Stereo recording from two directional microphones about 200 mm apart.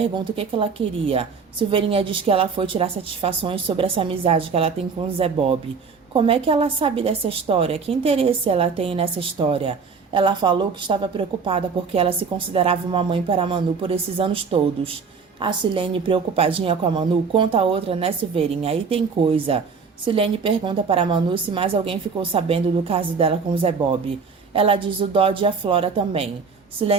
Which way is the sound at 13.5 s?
25° right (ahead or behind).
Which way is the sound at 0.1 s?
25° right (ahead or behind).